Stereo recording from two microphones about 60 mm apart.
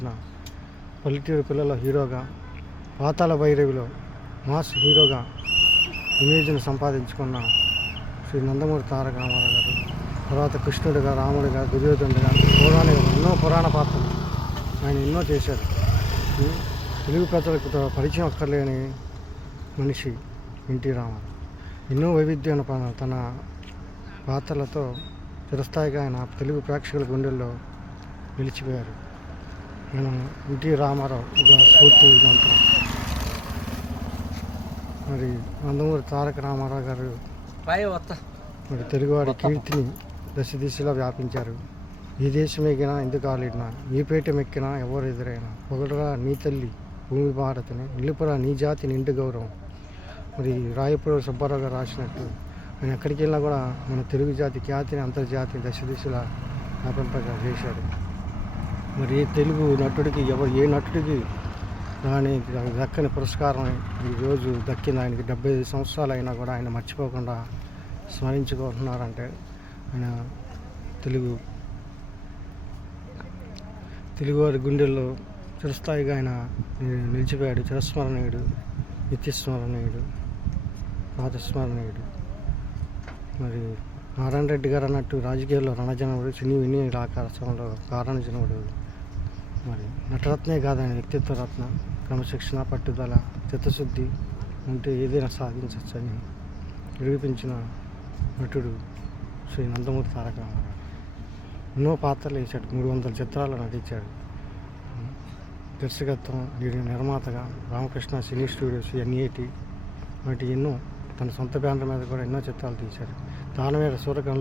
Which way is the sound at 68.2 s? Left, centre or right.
Right.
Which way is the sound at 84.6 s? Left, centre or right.
Right.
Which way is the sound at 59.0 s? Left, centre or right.
Right.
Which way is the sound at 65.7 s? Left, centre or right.
Right.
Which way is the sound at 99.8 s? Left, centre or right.
Right.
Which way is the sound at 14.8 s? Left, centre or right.
Centre.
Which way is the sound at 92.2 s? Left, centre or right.
Right.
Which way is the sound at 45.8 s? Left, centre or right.
Centre.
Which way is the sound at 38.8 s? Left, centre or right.
Centre.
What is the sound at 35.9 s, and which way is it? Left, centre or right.
Speech, right.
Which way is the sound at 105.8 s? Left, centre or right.
Right.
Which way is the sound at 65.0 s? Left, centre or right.
Centre.